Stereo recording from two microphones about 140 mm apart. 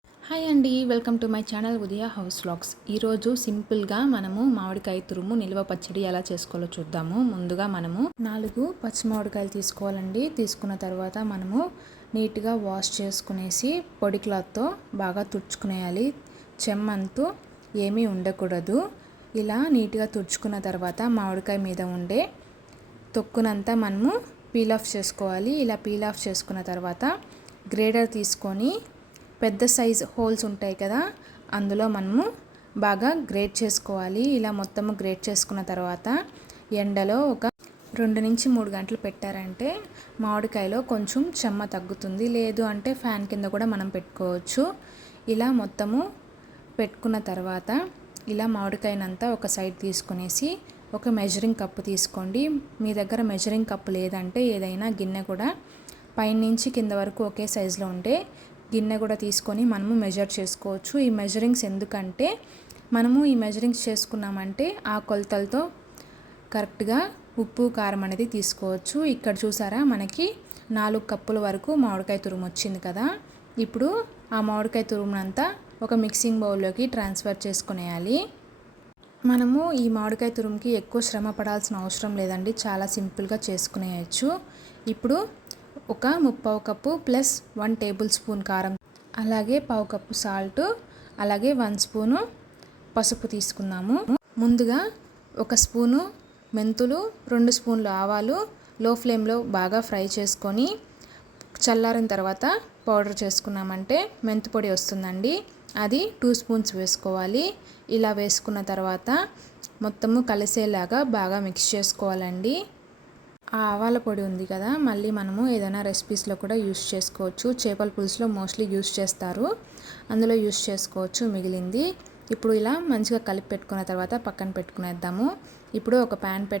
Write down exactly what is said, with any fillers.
Hi అండి, welcome to my channel Udaya house vlogs. ఈరోజు సింపుల్గా మనము మామిడికాయ తురుము నిల్వ పచ్చడి ఎలా చేసుకోవాలో చూద్దాము. ముందుగా మనము నాలుగు పచ్చి మామిడికాయలు తీసుకోవాలండి. తీసుకున్న తర్వాత మనము నీట్గా వాష్ చేసుకునేసి పొడి క్లాత్తో బాగా తుడుచుకునేయాలి. చెమ్మంతు ఏమీ ఉండకూడదు. ఇలా నీట్గా తుడుచుకున్న తర్వాత మామిడికాయ మీద ఉండే తొక్కునంతా మనము పీల్ ఆఫ్ చేసుకోవాలి. ఇలా పీల్ ఆఫ్ చేసుకున్న తర్వాత గ్రేడర్ తీసుకొని పెద్ద సైజ్ హోల్స్ ఉంటాయి కదా, అందులో మనము బాగా గ్రేట్ చేసుకోవాలి. ఇలా మొత్తము గ్రేట్ చేసుకున్న తర్వాత ఎండలో ఒక రెండు నుంచి మూడు గంటలు పెట్టారంటే మామిడికాయలో కొంచెం చెమ్మ తగ్గుతుంది. లేదు అంటే ఫ్యాన్ కింద కూడా మనం పెట్టుకోవచ్చు. ఇలా మొత్తము పెట్టుకున్న తర్వాత ఇలా మామిడికాయనంతా ఒక సైడ్ తీసుకునేసి ఒక మెజరింగ్ కప్పు తీసుకోండి. మీ దగ్గర మెజరింగ్ కప్పు లేదంటే ఏదైనా గిన్నె కూడా పైనుంచి కింద వరకు ఒకే సైజులో ఉంటే గిన్నె కూడా తీసుకొని మనము మెజర్ చేసుకోవచ్చు. ఈ మెజరింగ్స్ ఎందుకంటే మనము ఈ మెజరింగ్స్ చేసుకున్నామంటే ఆ కొలతలతో కరెక్ట్గా ఉప్పు కారం అనేది తీసుకోవచ్చు. ఇక్కడ చూసారా, మనకి నాలుగు కప్పుల వరకు మామిడికాయ తురుము వచ్చింది కదా. ఇప్పుడు ఆ మామిడికాయ తురుమునంతా ఒక మిక్సింగ్ బౌల్లోకి ట్రాన్స్ఫర్ చేసుకునేయాలి. మనము ఈ మామిడికాయ తురుముకి ఎక్కువ శ్రమ పడాల్సిన అవసరం లేదండి, చాలా సింపుల్గా చేసుకునేయచ్చు. ఇప్పుడు ఒక ముప్పావు cup plus one table spoon కారం, అలాగే పావు కప్పు సాల్ట్, అలాగే వన్ స్పూను పసుపు తీసుకుందాము. ముందుగా ఒక స్పూను మెంతులు, రెండు స్పూన్లు ఆవాలు లో ఫ్లేమ్లో బాగా ఫ్రై చేసుకొని చల్లారిన తర్వాత పౌడర్ చేసుకున్నామంటే మెంతు పొడి వస్తుందండి. అది టూ స్పూన్స్ వేసుకోవాలి. ఇలా వేసుకున్న తర్వాత మొత్తము కలిసేలాగా బాగా మిక్స్ చేసుకోవాలండి. ఆ ఆవాల పొడి ఉంది కదా, మళ్ళీ మనము ఏదైనా రెసిపీస్లో కూడా యూస్ చేసుకోవచ్చు. చేపల పులుసులో మోస్ట్లీ యూస్ చేస్తారు, అందులో యూస్ చేసుకోవచ్చు మిగిలింది. ఇప్పుడు ఇలా మంచిగా కలిపి పెట్టుకున్న తర్వాత పక్కన పెట్టుకునేద్దాము. ఇప్పుడు ఒక ప్యాన్ పెట్టి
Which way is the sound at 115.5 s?
30° right (ahead or behind).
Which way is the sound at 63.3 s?
20° right (ahead or behind).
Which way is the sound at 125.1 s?
20° right (ahead or behind).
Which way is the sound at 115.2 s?
20° right (ahead or behind).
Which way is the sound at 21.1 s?
15° right (ahead or behind).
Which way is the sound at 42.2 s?
25° right (ahead or behind).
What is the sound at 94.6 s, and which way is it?
A woman's voice, 30° right (ahead or behind).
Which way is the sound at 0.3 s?
35° right (ahead or behind).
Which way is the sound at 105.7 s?
30° right (ahead or behind).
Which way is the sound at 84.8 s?
25° right (ahead or behind).